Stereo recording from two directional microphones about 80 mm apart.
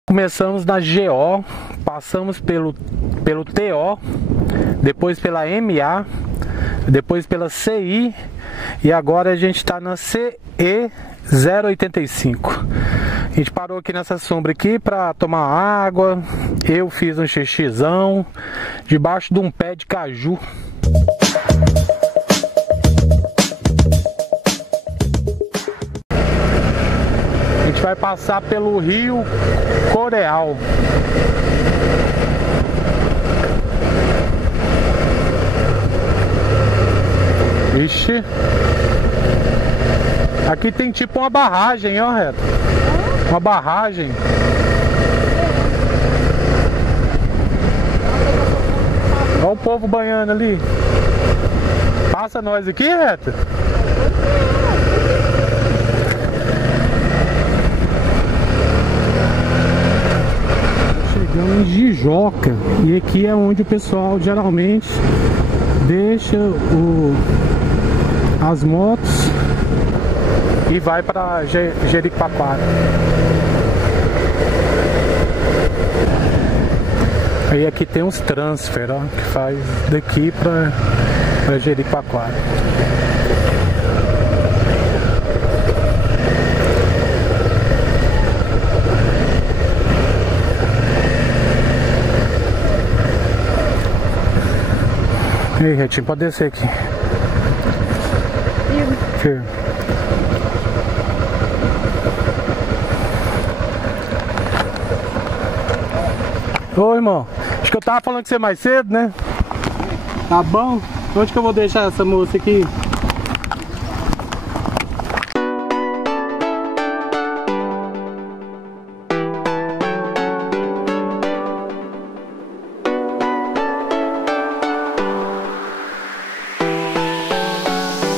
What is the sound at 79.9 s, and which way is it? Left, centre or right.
Speech, left.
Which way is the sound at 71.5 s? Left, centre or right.
Left.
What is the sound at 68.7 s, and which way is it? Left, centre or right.
Speech, left.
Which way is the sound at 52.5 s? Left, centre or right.
Left.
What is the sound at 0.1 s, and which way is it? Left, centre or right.
Speech, left.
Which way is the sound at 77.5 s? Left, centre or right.
Left.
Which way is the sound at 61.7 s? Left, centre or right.
Left.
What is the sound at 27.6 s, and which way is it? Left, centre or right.
Speech, left.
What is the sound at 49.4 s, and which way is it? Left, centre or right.
Speech, left.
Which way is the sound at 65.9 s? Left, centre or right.
Left.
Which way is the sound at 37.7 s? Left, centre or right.
Left.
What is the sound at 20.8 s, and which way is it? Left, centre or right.
Music, centre.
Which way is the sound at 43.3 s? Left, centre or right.
Left.